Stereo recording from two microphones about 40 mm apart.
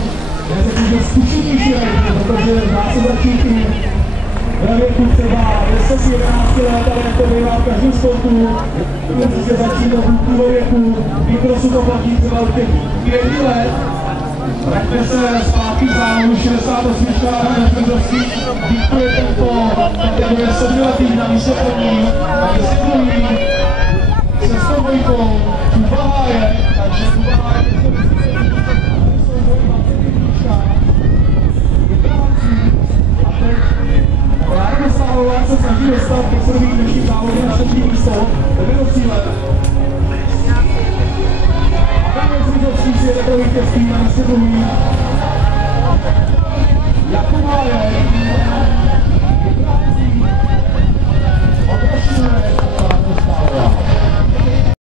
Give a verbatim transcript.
Takže zkušenější, protože dá se začít ve věku třeba deset jedenáct let, ale jak to bývá v každém sportu, když se začíná v půl věku, mikrosu to platí třeba od těch pěti let. Vraťme se zpátky závodu šedesát osm mistrovství Víktor tempo, kategorie sedmiletých na místě první, a vysvětlují se s tou dvojkou Kuba Háje, takže Kuba Háje je to vysvětlení, jsou dvoj dvacet pět a teď Klára Dostálová se snaží dostat ke první dnešní závodě na třetí místo, to bylo cíle. Zvířovský si jede pro vítězství na místě druhý. Jakub Hájek vytrácí, obračuje Klára Dostálová.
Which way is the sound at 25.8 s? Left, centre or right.
Centre.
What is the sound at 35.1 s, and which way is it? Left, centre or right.
Music, right.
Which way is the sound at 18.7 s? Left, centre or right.
Centre.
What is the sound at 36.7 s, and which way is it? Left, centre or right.
Music, right.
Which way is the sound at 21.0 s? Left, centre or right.
Centre.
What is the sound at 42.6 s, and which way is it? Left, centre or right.
Music, right.